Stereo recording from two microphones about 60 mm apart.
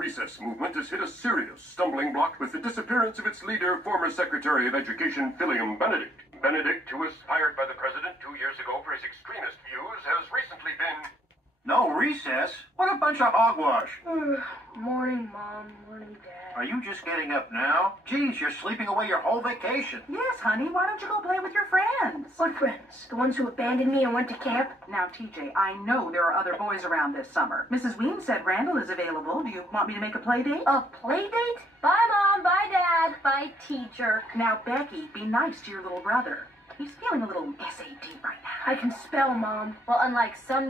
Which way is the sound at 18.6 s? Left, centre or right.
Centre.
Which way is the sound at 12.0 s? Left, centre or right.
Left.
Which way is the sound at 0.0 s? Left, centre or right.
Left.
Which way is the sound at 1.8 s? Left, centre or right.
Centre.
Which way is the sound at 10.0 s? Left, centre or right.
Left.